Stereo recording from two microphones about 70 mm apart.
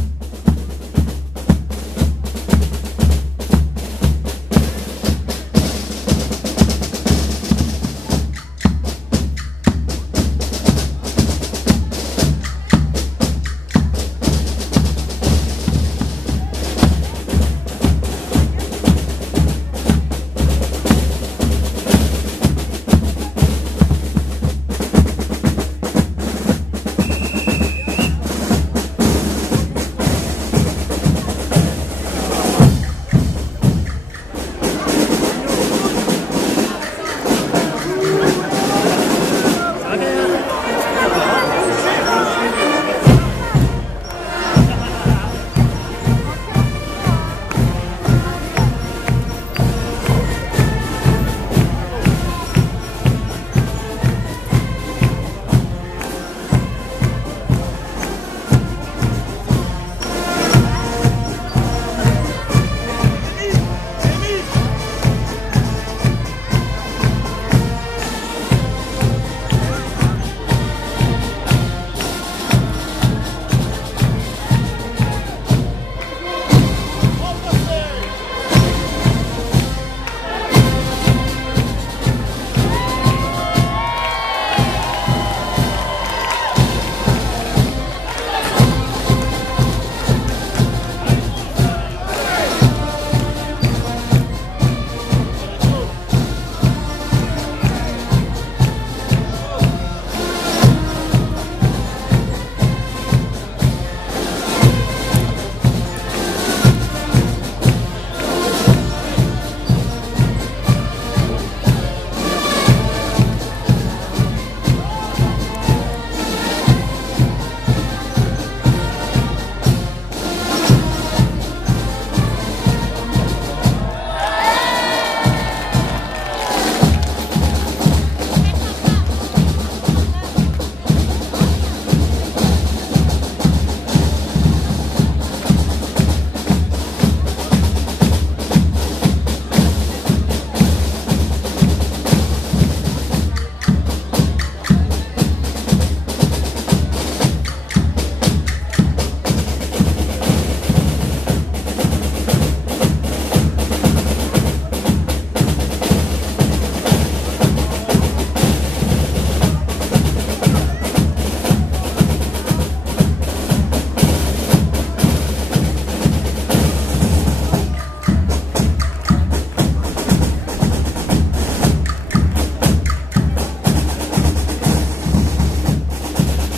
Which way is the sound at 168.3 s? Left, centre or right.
Right.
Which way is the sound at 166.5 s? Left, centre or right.
Centre.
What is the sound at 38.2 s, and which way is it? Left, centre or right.
Train, right.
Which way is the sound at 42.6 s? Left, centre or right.
Right.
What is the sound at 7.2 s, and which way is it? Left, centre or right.
Music, centre.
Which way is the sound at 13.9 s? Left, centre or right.
Centre.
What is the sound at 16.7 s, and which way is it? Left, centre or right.
Music, centre.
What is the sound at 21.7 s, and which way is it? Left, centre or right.
Percussion, centre.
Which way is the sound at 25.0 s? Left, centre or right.
Right.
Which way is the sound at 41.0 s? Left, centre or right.
Centre.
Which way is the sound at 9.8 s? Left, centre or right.
Centre.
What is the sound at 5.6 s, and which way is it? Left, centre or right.
Percussion, centre.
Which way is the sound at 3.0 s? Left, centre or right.
Centre.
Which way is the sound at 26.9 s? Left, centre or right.
Right.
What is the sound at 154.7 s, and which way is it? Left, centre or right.
Music, centre.